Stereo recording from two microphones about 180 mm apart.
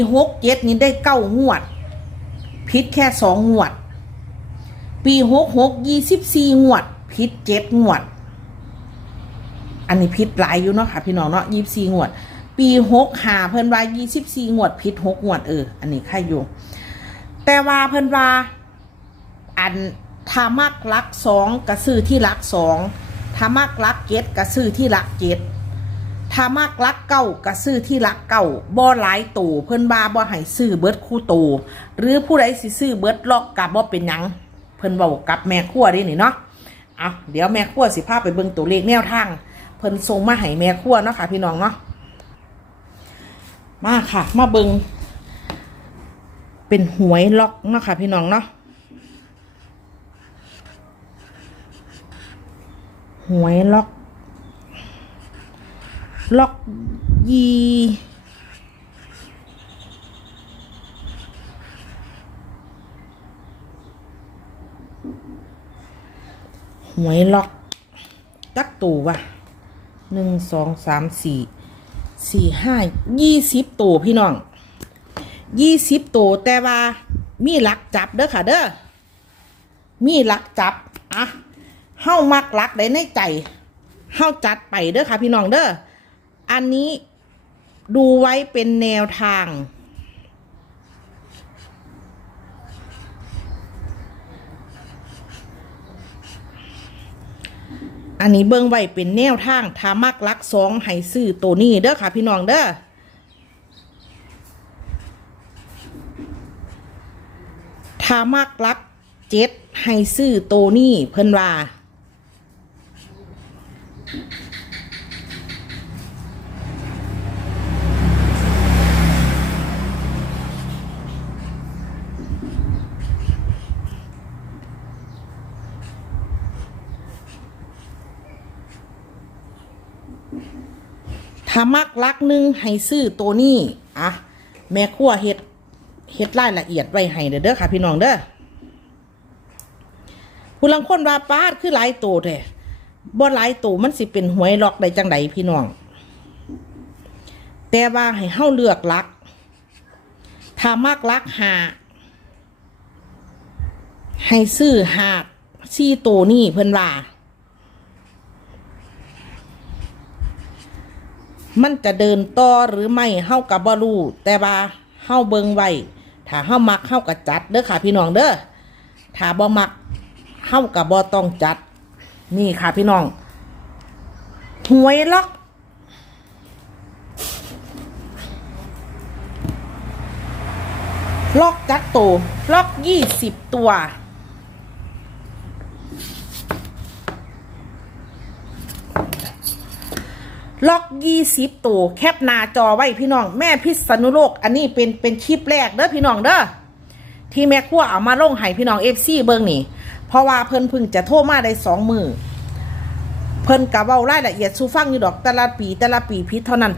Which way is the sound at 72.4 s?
25° left (ahead or behind).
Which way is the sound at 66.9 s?
30° left (ahead or behind).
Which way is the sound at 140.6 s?
35° left (ahead or behind).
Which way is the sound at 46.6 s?
45° left (ahead or behind).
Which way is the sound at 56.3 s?
45° left (ahead or behind).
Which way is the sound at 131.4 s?
30° left (ahead or behind).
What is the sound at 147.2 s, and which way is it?
Speech, 35° left (ahead or behind).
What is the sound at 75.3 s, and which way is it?
A woman's voice, 40° left (ahead or behind).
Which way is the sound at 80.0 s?
20° left (ahead or behind).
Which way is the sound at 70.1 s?
55° left (ahead or behind).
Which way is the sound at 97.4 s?
45° left (ahead or behind).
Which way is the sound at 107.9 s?
35° left (ahead or behind).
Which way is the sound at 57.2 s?
45° left (ahead or behind).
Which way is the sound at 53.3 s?
50° left (ahead or behind).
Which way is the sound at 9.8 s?
15° left (ahead or behind).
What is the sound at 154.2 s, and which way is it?
A woman's voice, 30° left (ahead or behind).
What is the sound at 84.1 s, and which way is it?
A woman's voice, 40° left (ahead or behind).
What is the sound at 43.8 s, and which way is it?
A woman's voice, 25° left (ahead or behind).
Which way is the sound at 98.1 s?
40° left (ahead or behind).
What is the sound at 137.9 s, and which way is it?
A woman's voice, 35° left (ahead or behind).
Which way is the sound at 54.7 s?
40° left (ahead or behind).